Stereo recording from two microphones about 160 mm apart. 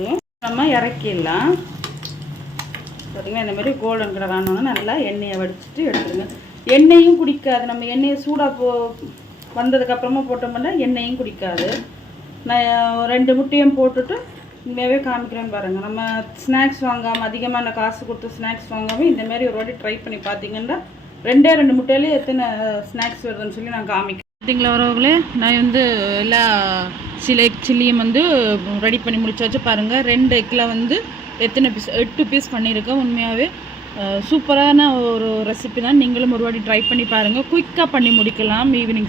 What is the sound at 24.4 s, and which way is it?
Speech, 20° right (ahead or behind).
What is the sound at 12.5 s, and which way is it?
A woman's voice, 15° left (ahead or behind).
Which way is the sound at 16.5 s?
15° left (ahead or behind).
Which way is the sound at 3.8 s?
10° left (ahead or behind).